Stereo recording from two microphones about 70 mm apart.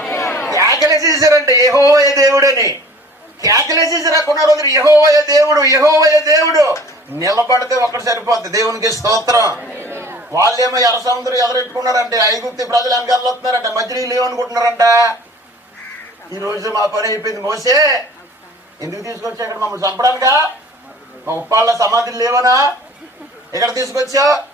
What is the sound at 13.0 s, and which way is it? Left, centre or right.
Speech, right.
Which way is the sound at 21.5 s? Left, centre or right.
Right.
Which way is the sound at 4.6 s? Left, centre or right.
Right.